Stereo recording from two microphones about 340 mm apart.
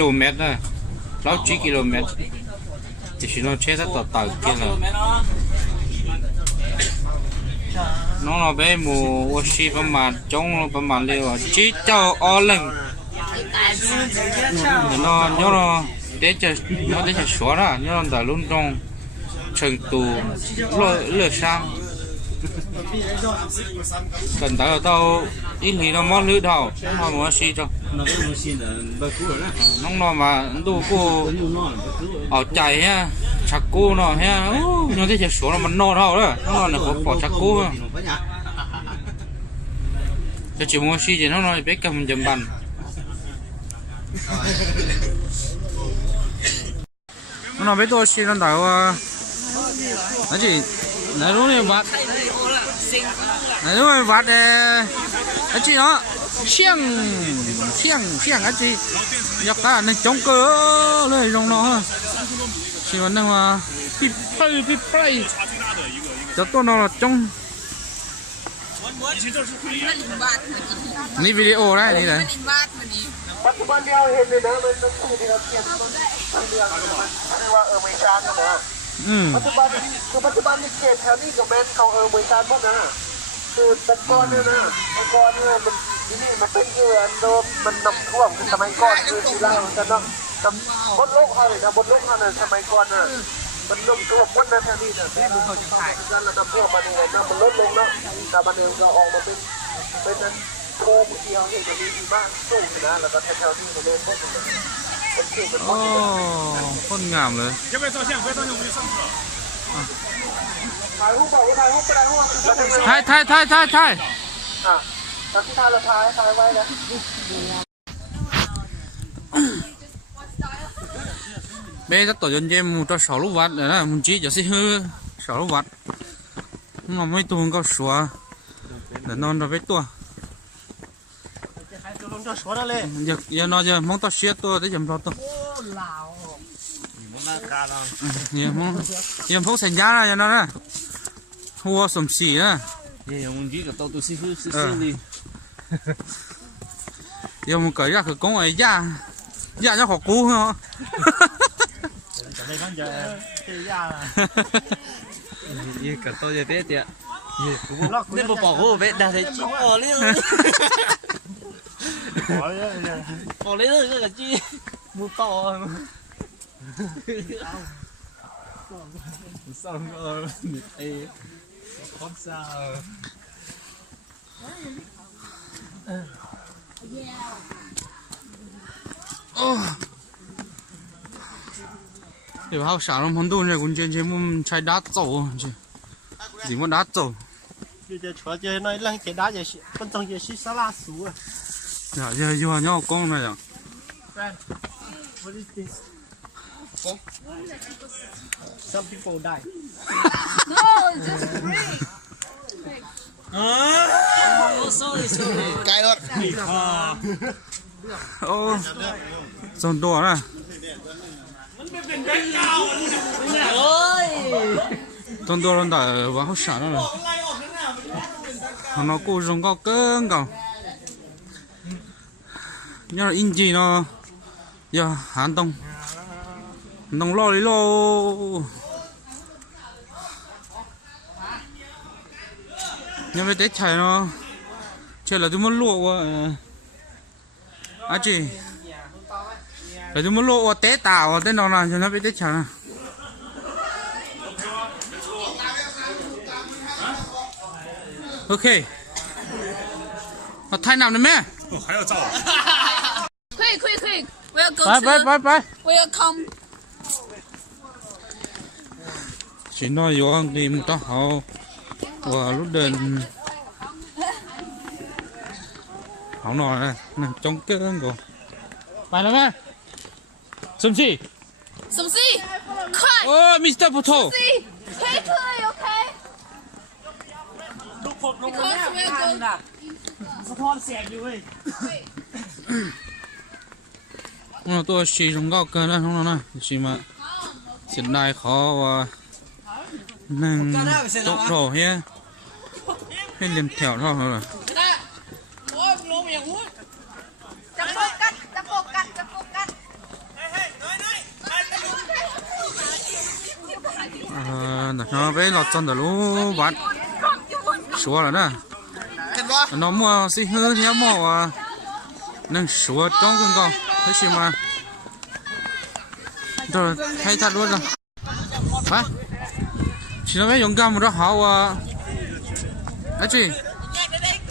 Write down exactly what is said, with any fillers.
km nữa, sáu chín km, thì chỉ nó chế ra tàu tàu kia là, nó là bé mù oxy phần màn chống phần màn liều chỉ cho o lần, nó nhớ nó để cho nó để cho xóa ra, nhớ là luôn trong trường tù lừa lừa sang, cần tới tao ít thì nó món lưỡi đầu, nó mà oxy cho. Nông nó mà tu cô ở chạy ha chặt cô nó ha nó thấy chặt số là mình no đâu đó nó là có bỏ chặt cô cho chỉ mua xí thì nó nói biết cầm chầm bàn nó nói biết tôi xí nó đào nó chỉ này lúc này vặt này lúc này vặt cái gì đó xiang xiang xiang cái gì nhóc ta nên chống cơเลยtrong nó chỉ còn đang mà pip play pip play cho tôi nó là trong ní video đấy ní đấy ừปัจจุบันคือปัจจุบันในเขตแถวนี้กับแมนเขาเออเมืองการหมดนะคือแต่ก่อนเนี่ยนะแต่ก่อนเนี่ยมันที่นี่มันเป็นเขื่อนโดมมันน้ำท่วมคือสมัยก่อนคือที่เล่ากันเนาะบนโลกเขาเลยนะบนโลกเขาเนี่ยสมัยก่อนน่ะมันน้ำท่วมหมดนะแถวนี้เนี่ยที่มันเขาจะถ่ายกันแล้วน้ำท่วมมาเนี่ยนะมันลดลงเนาะแต่บันเดิมก็ออกมาเป็นเป็นนั้นโค้งเดียวเนี่ยจะมีที่บ้านสูงนะแล้วก็แถวๆที่มันเล่นพวกมันโอ้คนงามเลยถ่ายรูปบอกว่าถ่ายรูปไปถ่ายรูปถ่ายถ่ายถ่ายถ่ายถ่ายอ่ะตอนที่ถ่ายเราถ่ายถ่ายไว้นะbây giờ tổ dân game một trăm sáu mươi vạt rồi đó, một chỉ giờ sẽ hư sáu mươi vạt, nó mấy tuồng cao xóa, để non rồi với tua, giờ giờ nó giờ mong tao xé tua để chấm vào tua, giờ mong giờ mong thành giá ra giờ nó nè, hoa sầm xì nè, giờ một chỉ cái tao tôi xí hư xí đi, giờ một cái ra cái con ấy ra, ra cho họ cú không? Đây con giờ chơi ra gì cả tôi giờ thế tiệt gì cũng lót nên bộ bỏ của bé đã thấy chó bỏ lên bỏ lên rồi cái chi mua to xong rồi con sao Oh. Để vào sáng hôm hôm này cũng chơi chơi môn chơi đá dầu chứ gì mà đá dầu giờ chơi chơi nói lần chơi đá giờ phân trong giờ xí xá lá sủ à giờ giờ giờ nhau con này à what is this oh. Some people die no just free oh sorry sorry cái đó oh son đỏ này con tôi đã vào hậu sản rồi, nó cũng dùng cao cứng cao, nhưng mà in gì nó, giờ hàn đông, đông lo đi lo, nhưng mà tết chạy nó, chạy là tôi muốn lụa, à chị, là tôi muốn lụa tết tảo tết nào là cho nó bị tết chạy. OK， 我太难了没？我还要照。Quick, quick, quick! 我要 go 去。拜拜拜拜！我要 come。现在有人给木刀好，我lúc đền好nồi này, nằm trong cái rồi. Bài lắm á. Sum si. Sum si. Cut. Oh, Mister Potato. Sum si. Quickly, okay? Because we're good. สะท้อนแสงอยู่เว้ย ตัวชีตรงก็เกินแล้วทั้งนั้นนะชีมาเสียดายเขาว่าหนึ่งตกโถเฮียให้เรียนแถวเท่าไหร่ล่ะจะโฟกัสจะโฟกัสจะโฟกัสอ่าเดี๋ยวไปหลอดจนเดี๋ยวรู้วัดชัวร์แล้วนะnó mua xí hư thì mua à nên sửa trong con con thấy gì mà rồi thấy thật luôn rồi hả chỉ nói dùng cam một đó họ à ấy gì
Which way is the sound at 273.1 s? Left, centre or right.
Centre.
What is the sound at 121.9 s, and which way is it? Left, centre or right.
Speech, centre.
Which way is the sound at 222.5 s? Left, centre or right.
Centre.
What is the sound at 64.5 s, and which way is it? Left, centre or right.
Speech, left.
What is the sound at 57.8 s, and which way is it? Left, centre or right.
Speech, centre.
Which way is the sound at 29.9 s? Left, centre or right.
Centre.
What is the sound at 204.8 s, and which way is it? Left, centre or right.
Speech, centre.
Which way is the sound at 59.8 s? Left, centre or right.
Centre.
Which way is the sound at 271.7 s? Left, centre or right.
Centre.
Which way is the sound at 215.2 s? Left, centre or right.
Centre.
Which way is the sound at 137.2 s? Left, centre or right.
Right.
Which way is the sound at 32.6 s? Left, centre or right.
Centre.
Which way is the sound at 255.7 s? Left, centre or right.
Centre.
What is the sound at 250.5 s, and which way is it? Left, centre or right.
Speech, centre.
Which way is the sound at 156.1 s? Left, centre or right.
Right.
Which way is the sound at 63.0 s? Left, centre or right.
Left.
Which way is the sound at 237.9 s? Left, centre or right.
Centre.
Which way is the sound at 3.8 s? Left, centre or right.
Centre.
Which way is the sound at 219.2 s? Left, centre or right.
Centre.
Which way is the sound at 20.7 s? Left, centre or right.
Centre.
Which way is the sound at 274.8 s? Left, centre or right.
Centre.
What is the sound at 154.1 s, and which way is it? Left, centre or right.
Speech, centre.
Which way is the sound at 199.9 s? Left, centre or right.
Centre.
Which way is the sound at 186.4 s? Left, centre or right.
Centre.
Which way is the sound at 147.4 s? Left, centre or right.
Centre.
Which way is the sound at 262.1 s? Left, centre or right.
Centre.